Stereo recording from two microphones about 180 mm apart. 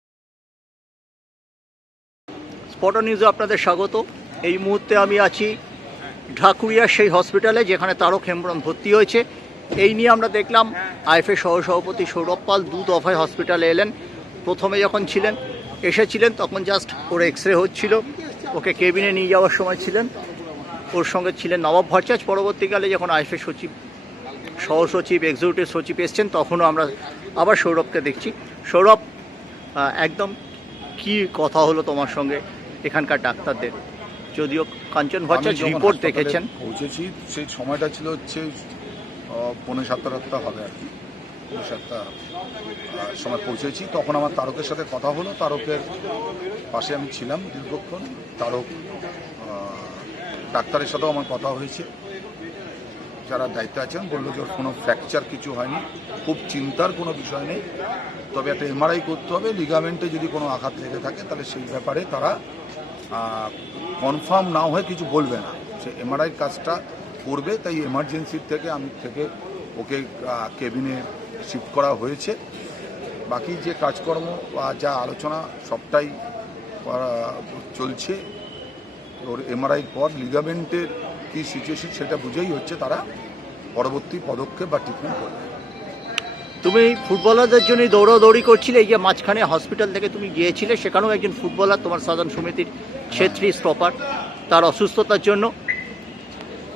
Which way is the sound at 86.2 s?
5° right (ahead or behind).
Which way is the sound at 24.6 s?
Centre (ahead or behind).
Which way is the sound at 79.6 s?
Centre (ahead or behind).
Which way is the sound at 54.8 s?
5° left (ahead or behind).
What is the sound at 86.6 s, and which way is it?
Speech, centre (ahead or behind).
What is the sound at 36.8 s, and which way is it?
Speech, 10° left (ahead or behind).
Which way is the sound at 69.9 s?
5° left (ahead or behind).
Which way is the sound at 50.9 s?
5° left (ahead or behind).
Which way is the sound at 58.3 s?
Centre (ahead or behind).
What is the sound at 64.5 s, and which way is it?
A man's voice, 5° left (ahead or behind).